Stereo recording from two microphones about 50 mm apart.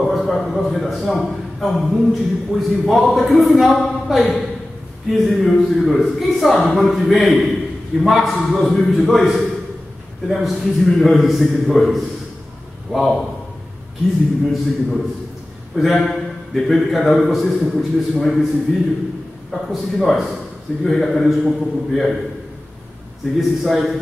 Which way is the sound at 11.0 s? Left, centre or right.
Centre.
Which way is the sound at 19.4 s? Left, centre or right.
Centre.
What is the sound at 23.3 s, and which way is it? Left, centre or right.
A man's voice, centre.